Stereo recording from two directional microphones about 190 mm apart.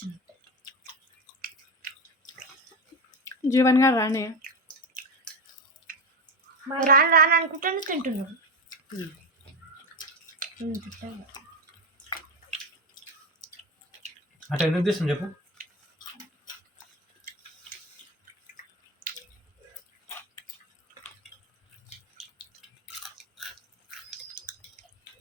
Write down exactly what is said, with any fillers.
जीवन गाరు రానే రాను రాను అనుకుంటాను తింటున్నాను. అట్లా ఎందుకు తీస్తాం చెప్పు.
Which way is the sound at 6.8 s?
50° right (ahead or behind).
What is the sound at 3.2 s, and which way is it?
Speech, 15° left (ahead or behind).